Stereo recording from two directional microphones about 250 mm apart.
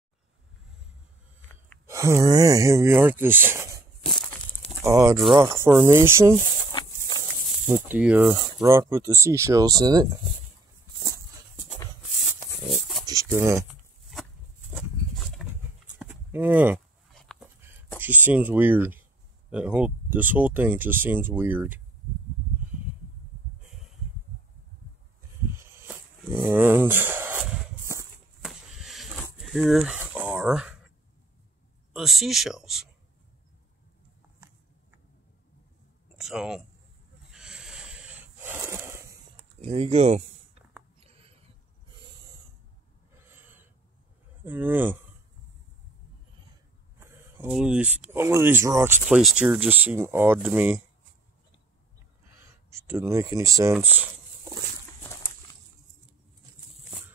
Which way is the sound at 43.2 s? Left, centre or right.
Centre.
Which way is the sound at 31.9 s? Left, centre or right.
Centre.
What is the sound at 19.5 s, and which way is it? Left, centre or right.
Speech, centre.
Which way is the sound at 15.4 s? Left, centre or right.
Centre.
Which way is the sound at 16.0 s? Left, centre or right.
Centre.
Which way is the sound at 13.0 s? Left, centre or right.
Centre.